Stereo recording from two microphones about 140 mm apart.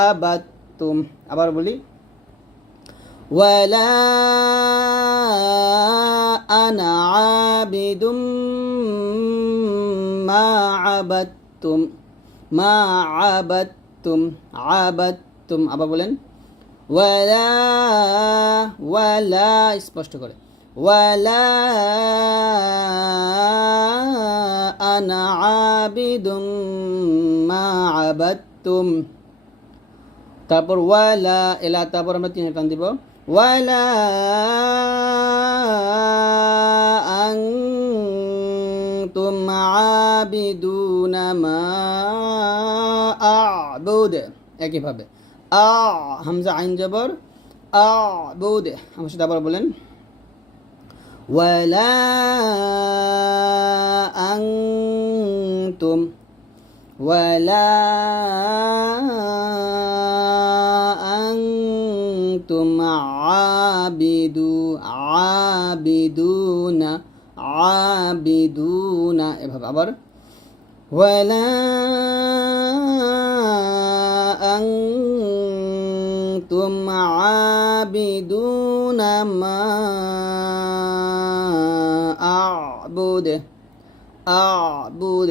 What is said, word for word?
আবাদতুম, আবার বলি ওয়ালা আনা আবিদুম মা আবাদতুম, মা আবাদতুম, আবাদতুম, আবার বলেন ওয়ালা, ওয়ালা স্পষ্ট করে ওয়ালা আনা আবিদুম মা আবাদতুম। তারপর ওয়ালা এলা, তারপর আমরা তিন টান দিব ওয়ালা আনতুম আবিদুনা মা আ'বুদ, একইভাবে আ হামজা আইন জবর আ'বুদ। আমার সাথে আবার বলেন ওয়ালা আনতুম, ওয়ালা আনতুম আবিদু, আবিদুনা, আবিদুনা, এভাবে আবার ওয়ালা আনতুম আবিদুনা মা আ'বুদ, আ'বুদ।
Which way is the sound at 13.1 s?
25° left (ahead or behind).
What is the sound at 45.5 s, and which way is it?
Mantra, 25° left (ahead or behind).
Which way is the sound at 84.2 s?
30° left (ahead or behind).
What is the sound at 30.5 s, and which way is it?
Speech, 25° left (ahead or behind).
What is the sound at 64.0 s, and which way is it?
Mantra, 30° left (ahead or behind).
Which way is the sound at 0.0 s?
20° left (ahead or behind).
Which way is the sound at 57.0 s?
25° left (ahead or behind).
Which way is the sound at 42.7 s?
30° left (ahead or behind).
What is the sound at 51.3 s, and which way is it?
Mantra, 25° left (ahead or behind).